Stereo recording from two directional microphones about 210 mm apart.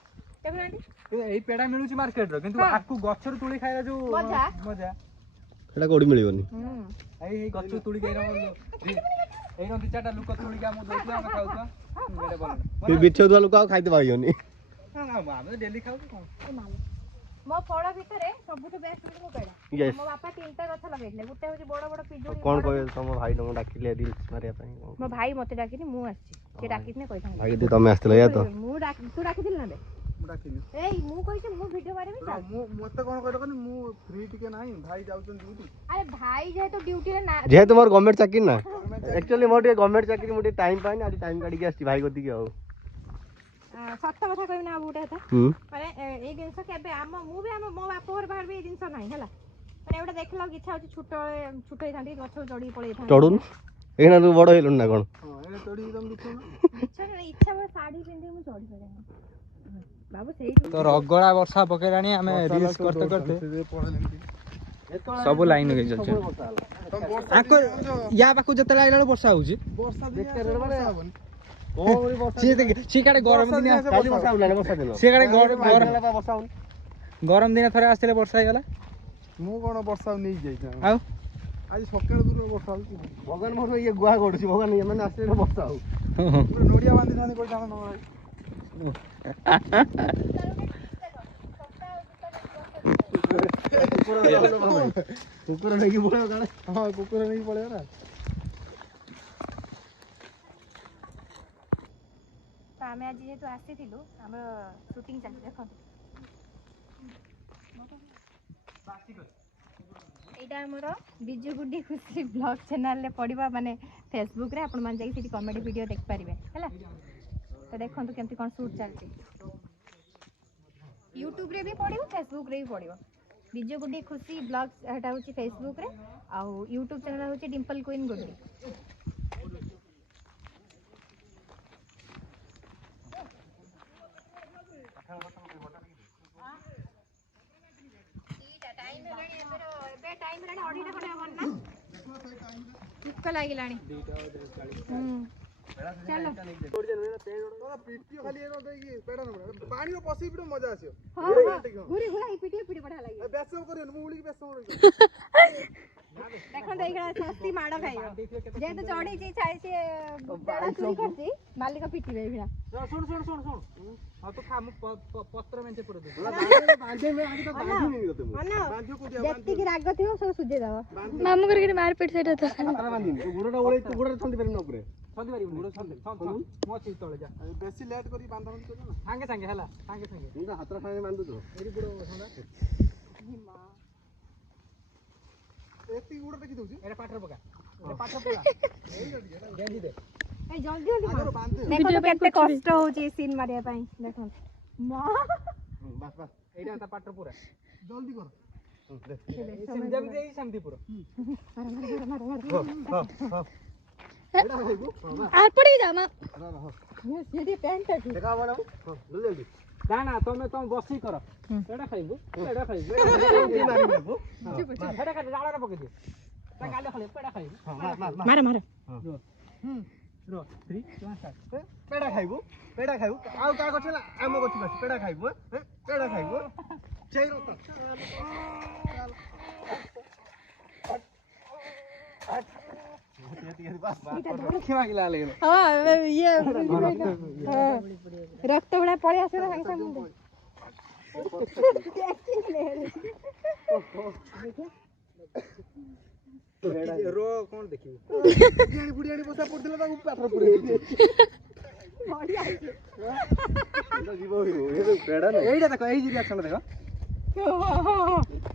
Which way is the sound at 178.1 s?
15° right (ahead or behind).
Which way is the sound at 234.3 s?
15° right (ahead or behind).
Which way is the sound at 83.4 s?
40° left (ahead or behind).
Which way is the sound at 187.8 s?
30° right (ahead or behind).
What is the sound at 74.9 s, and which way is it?
Speech, 10° right (ahead or behind).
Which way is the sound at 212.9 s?
45° right (ahead or behind).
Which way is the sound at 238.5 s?
10° left (ahead or behind).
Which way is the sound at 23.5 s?
Centre (ahead or behind).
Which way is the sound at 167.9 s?
10° left (ahead or behind).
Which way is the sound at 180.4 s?
30° right (ahead or behind).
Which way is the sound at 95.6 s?
50° right (ahead or behind).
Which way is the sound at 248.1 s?
15° right (ahead or behind).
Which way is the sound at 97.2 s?
5° left (ahead or behind).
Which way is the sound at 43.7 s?
10° right (ahead or behind).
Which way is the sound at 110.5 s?
5° right (ahead or behind).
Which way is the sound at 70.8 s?
55° right (ahead or behind).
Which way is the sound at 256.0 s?
15° right (ahead or behind).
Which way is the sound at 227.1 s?
50° right (ahead or behind).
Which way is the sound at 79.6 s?
5° right (ahead or behind).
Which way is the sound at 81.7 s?
50° right (ahead or behind).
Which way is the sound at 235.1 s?
15° right (ahead or behind).